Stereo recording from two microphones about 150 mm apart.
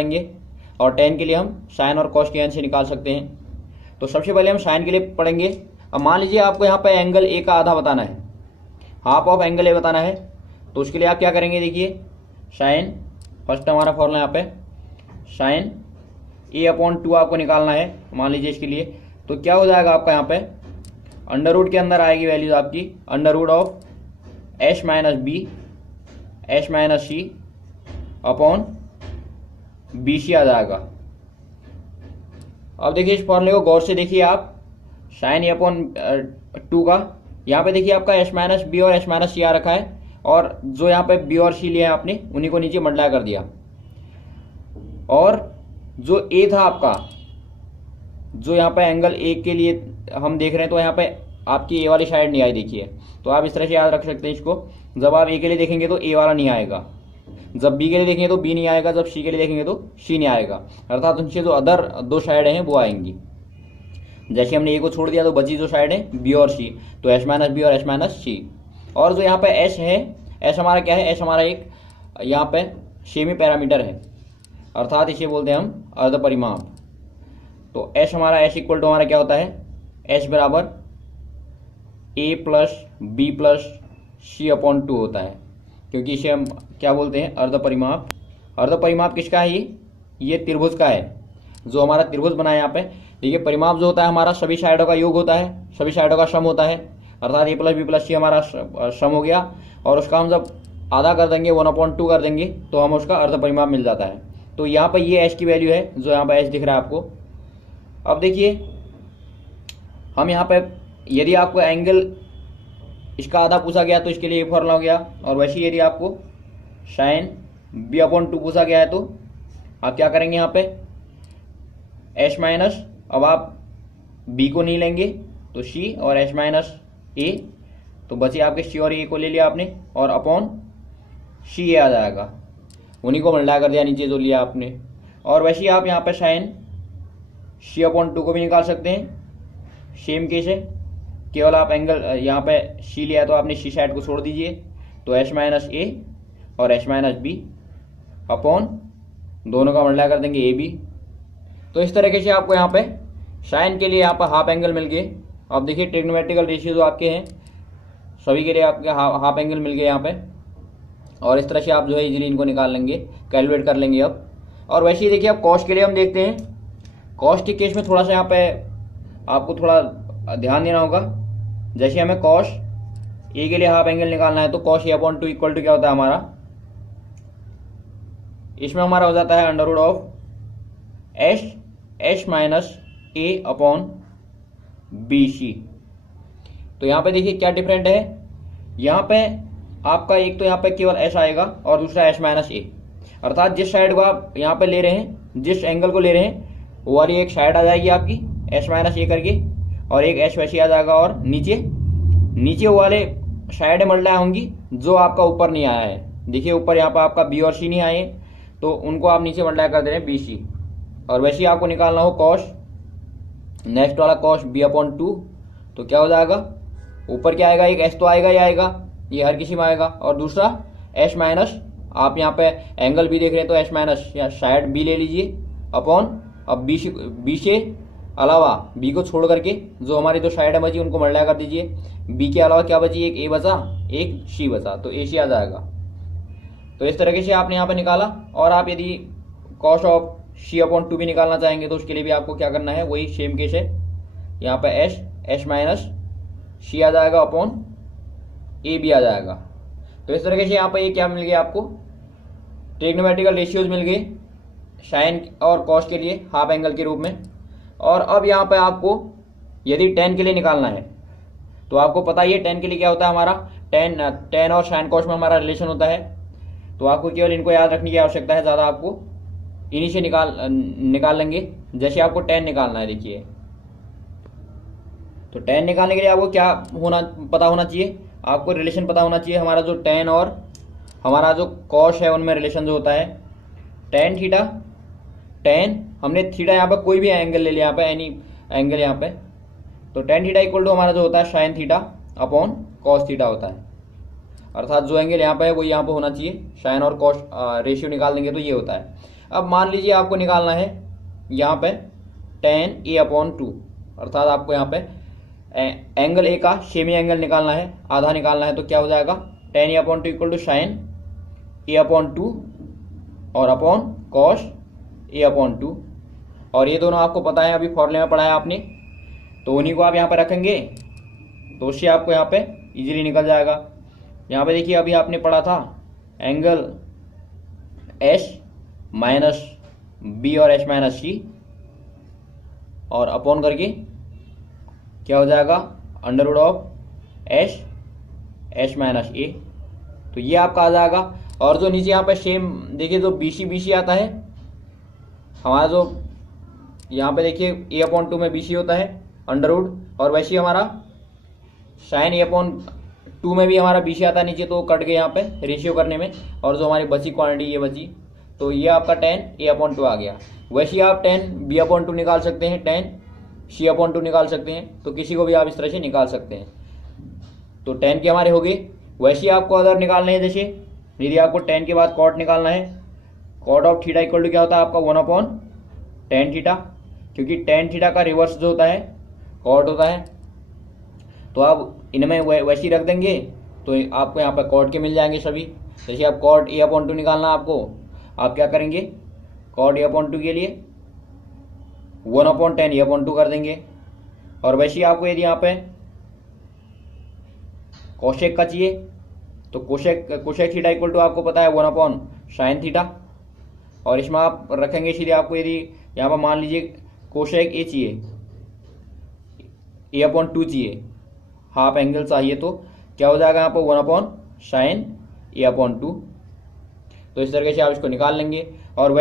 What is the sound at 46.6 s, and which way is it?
Speech, 50° left (ahead or behind).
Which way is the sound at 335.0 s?
55° left (ahead or behind).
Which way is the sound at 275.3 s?
55° left (ahead or behind).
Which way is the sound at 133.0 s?
40° left (ahead or behind).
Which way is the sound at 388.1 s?
50° left (ahead or behind).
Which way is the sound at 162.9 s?
40° left (ahead or behind).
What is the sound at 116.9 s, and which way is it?
Speech, 65° left (ahead or behind).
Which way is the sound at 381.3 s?
55° left (ahead or behind).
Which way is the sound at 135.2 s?
55° left (ahead or behind).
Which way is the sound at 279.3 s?
50° left (ahead or behind).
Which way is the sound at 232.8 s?
40° left (ahead or behind).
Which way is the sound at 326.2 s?
55° left (ahead or behind).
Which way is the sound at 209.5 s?
25° left (ahead or behind).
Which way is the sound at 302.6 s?
40° left (ahead or behind).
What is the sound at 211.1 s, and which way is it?
Speech, 40° left (ahead or behind).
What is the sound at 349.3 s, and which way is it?
Speech, 25° left (ahead or behind).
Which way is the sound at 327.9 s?
60° left (ahead or behind).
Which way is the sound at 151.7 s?
35° left (ahead or behind).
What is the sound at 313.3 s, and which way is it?
Speech, 50° left (ahead or behind).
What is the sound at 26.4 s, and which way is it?
Speech, 55° left (ahead or behind).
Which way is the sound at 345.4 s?
35° left (ahead or behind).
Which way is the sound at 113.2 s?
50° left (ahead or behind).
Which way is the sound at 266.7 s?
50° left (ahead or behind).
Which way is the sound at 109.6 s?
55° left (ahead or behind).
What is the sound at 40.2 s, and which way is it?
Speech, 50° left (ahead or behind).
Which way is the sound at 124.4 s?
65° left (ahead or behind).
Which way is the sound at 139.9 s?
60° left (ahead or behind).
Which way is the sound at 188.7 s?
55° left (ahead or behind).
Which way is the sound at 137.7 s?
65° left (ahead or behind).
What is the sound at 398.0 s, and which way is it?
Speech, 60° left (ahead or behind).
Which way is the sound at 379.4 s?
40° left (ahead or behind).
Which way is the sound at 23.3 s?
50° left (ahead or behind).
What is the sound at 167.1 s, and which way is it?
A man's voice, 35° left (ahead or behind).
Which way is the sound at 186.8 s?
35° left (ahead or behind).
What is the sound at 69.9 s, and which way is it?
A man's voice, 45° left (ahead or behind).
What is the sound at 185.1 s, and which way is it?
Speech, 50° left (ahead or behind).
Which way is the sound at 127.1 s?
65° left (ahead or behind).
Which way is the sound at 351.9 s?
30° left (ahead or behind).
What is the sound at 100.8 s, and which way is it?
A man's voice, 40° left (ahead or behind).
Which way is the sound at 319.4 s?
50° left (ahead or behind).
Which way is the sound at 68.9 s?
55° left (ahead or behind).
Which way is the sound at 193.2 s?
55° left (ahead or behind).